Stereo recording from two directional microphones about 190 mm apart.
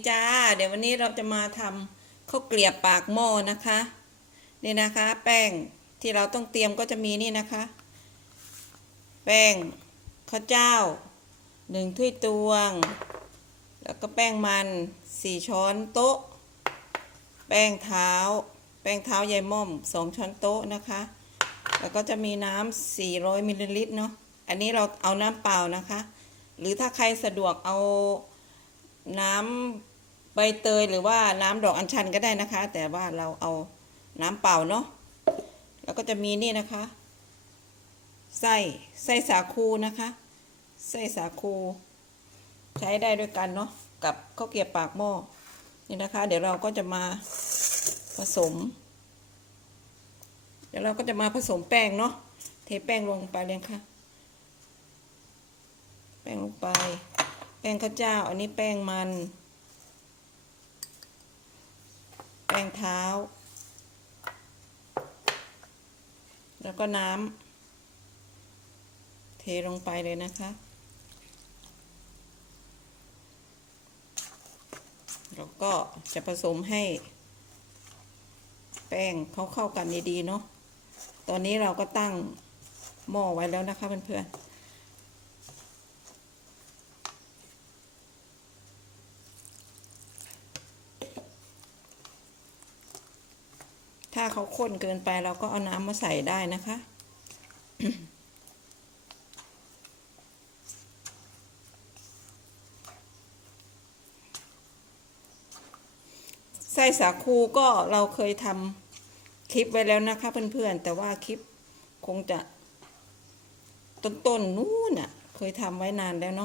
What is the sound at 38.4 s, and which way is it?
A woman's voice, 35° left (ahead or behind).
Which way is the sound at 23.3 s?
35° left (ahead or behind).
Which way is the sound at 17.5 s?
35° left (ahead or behind).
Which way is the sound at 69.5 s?
35° left (ahead or behind).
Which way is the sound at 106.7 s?
35° left (ahead or behind).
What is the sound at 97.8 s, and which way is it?
A woman's voice, 35° left (ahead or behind).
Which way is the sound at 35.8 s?
35° left (ahead or behind).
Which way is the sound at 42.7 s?
30° left (ahead or behind).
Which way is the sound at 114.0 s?
30° left (ahead or behind).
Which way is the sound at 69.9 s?
35° left (ahead or behind).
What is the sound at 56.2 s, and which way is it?
Speech, 30° left (ahead or behind).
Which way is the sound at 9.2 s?
35° left (ahead or behind).